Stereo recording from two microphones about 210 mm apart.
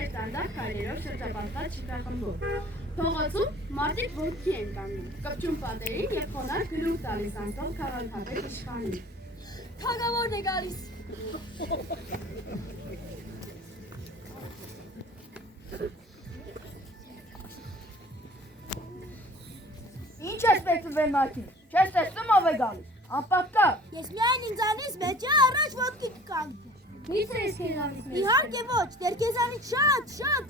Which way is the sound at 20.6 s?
10° left (ahead or behind).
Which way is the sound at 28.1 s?
20° right (ahead or behind).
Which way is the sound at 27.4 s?
50° right (ahead or behind).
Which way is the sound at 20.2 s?
10° left (ahead or behind).